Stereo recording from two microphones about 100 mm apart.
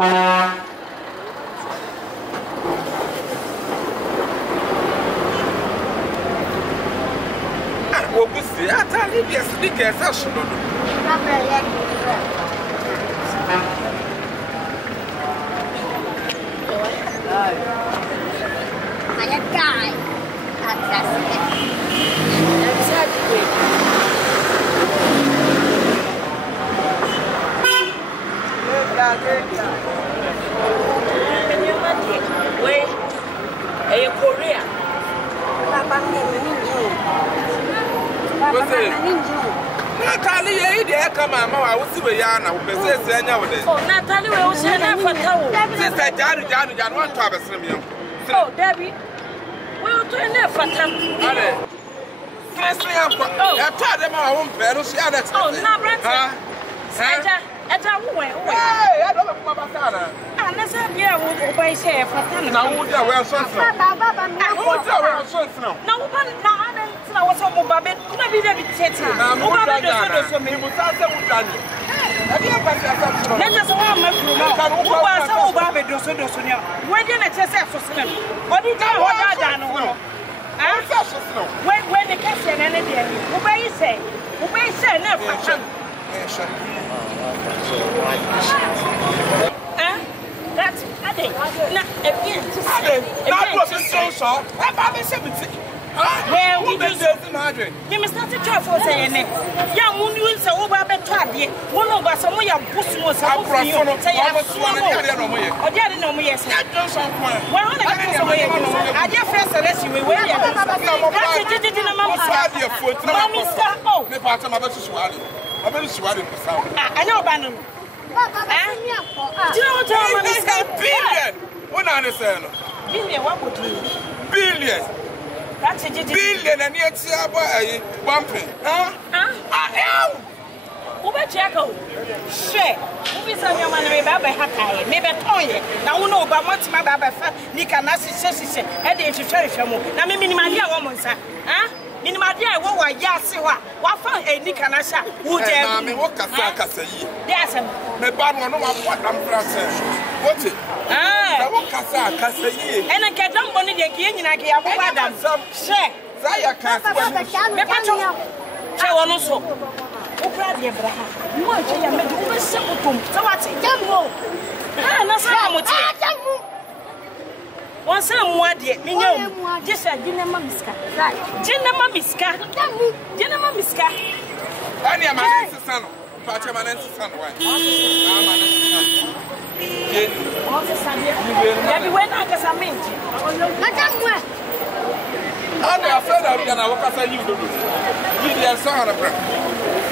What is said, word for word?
What was the Italian speakers? I should know. I die. That's it. Wait, are you Korea? What's it? Natalie, you there? Come on, I will see where you are now. Oh, Natalie, we will send her for tow. Sister Johnny, Johnny, John, one Travis from you. Oh, Debbie, we'll turn there for tow. Seriously, I'm going to tell them I won't bear. She had that. Oh, not right. Santa, at our way. Hey, I don't know about Santa. And let's have you obey say for ten. Now, who's your well son? Who's your well son? No, but now I was on Mobabet. Maybe they did say, I'm not going to do me with us. Let us all make you know who was so bad. Why didn't I just have to slim? What did you want to know? When when the question and anything, who may say, who may say, never. That's I think. Not again. That was a social. That was seventy. Well, we just you must not try for saying it. Young woman say over better. One of us, some of your pussy was out for you. Say, I was one of them. I didn't know me. Yes, I don't know. Well, I just first unless you were waiting. That's it. Didn't a mamma start your foot? Mammy, start. Oh, the part of my best swallow. I'm very sure I know about them. Do you know what I'm saying? Billion. What I understand? Billion, what would you? Billion. That's it. Billion and yet bumping. Huh? Huh? Uber Jacko. Share. Who is on your man? Maybe Hakai. Maybe Toy. Now, no, but what's my baba? Nika Nasi says, and the introduction. Now, maybe my dear woman, sir. Huh? In my dear, what were Yasiwa? What found a Nikanasha? Would I mean, what can I say? Yes, my bad one, what I'm pressing. What's it? Ah, what can I say? And I can't dump money again. I can't have some share. Zaya can't say, also. Oh, Bradley Abraham. You want to make the simple. So what's it? Jumbo. Ah, no, I'm one some more dear, me know. Just a dinner mamiska. Dinner mamiska. Dinner mamiska. I am my son. Pacha my son. Why? Everywhere I guess I mean. Madame, I'm afraid I'm going to walk as I used to do. You are son of a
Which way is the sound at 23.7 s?
10° right (ahead or behind).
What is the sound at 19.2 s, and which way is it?
Vehicle, 5° left (ahead or behind).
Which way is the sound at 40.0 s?
Centre (ahead or behind).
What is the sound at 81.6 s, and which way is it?
Speech, 15° right (ahead or behind).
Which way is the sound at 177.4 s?
15° right (ahead or behind).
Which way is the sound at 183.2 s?
15° right (ahead or behind).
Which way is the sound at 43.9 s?
5° right (ahead or behind).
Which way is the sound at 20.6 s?
5° left (ahead or behind).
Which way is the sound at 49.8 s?
5° right (ahead or behind).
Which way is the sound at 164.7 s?
10° left (ahead or behind).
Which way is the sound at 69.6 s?
Centre (ahead or behind).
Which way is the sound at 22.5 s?
15° right (ahead or behind).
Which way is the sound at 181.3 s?
15° right (ahead or behind).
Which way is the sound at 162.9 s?
5° right (ahead or behind).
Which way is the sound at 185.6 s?
Centre (ahead or behind).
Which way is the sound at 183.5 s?
Centre (ahead or behind).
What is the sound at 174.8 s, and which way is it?
A woman's voice, 5° right (ahead or behind).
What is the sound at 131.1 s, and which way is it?
Speech, 5° right (ahead or behind).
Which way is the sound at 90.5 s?
5° left (ahead or behind).